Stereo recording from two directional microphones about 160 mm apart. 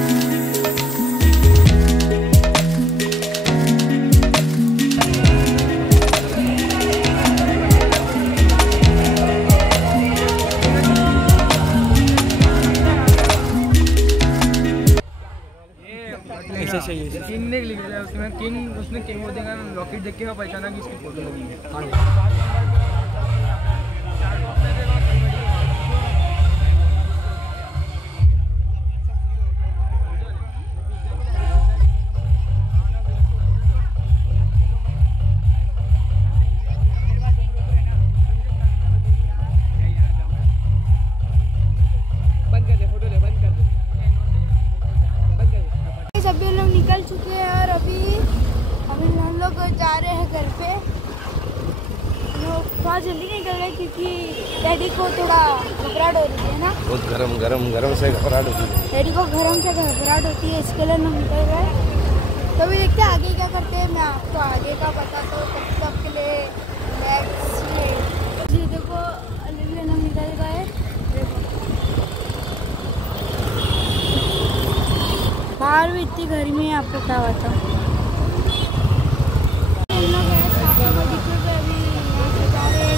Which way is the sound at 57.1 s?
Centre (ahead or behind).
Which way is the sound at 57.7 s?
15° left (ahead or behind).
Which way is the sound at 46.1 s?
20° right (ahead or behind).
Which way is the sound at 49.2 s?
25° right (ahead or behind).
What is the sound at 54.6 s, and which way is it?
Speech, 25° right (ahead or behind).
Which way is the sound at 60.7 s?
15° right (ahead or behind).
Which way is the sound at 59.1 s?
25° right (ahead or behind).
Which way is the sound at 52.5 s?
15° right (ahead or behind).